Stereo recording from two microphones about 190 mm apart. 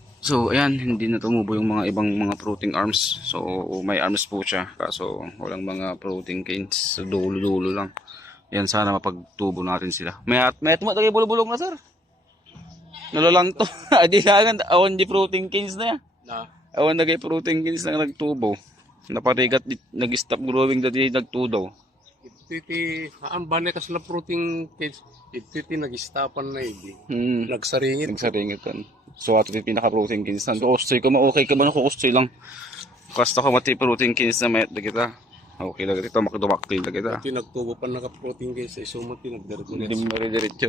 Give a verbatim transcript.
So ayan, hindi na tumubo yung mga ibang mga fruiting arms. So may arms po siya, kaso walang mga fruiting canes, so dulo-dulo lang. Ayan, sana mapagtubo natin sila. May at may tumatagay bulong-bulong na, sir. Nalalanto. Adi lang awan di fruiting canes na. Na. Awan nagay fruiting canes na nagtubo. Naparigat nag-stop growing dati nagtudo. Iti ang balik sa fruiting canes, iti nag-stopan na idi. Hmm. Nagsaringit. Nagsaringit kan. So ato yung pinaka-fruiting canes na. So okay ka, okay ka ba na kukustoy lang? Kasta ka mati fruiting canes na mayat na kita. Okay lang kita, makidumaktil na kita. Ito nagtubo pa naka-fruiting canes, ay sumati nagdiretso. Hindi mo rin diretso.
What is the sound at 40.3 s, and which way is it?
A man's voice, 20° right (ahead or behind).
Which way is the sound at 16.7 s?
25° right (ahead or behind).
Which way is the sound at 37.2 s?
35° right (ahead or behind).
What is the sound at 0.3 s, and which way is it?
Speech, 5° right (ahead or behind).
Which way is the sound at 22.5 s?
60° right (ahead or behind).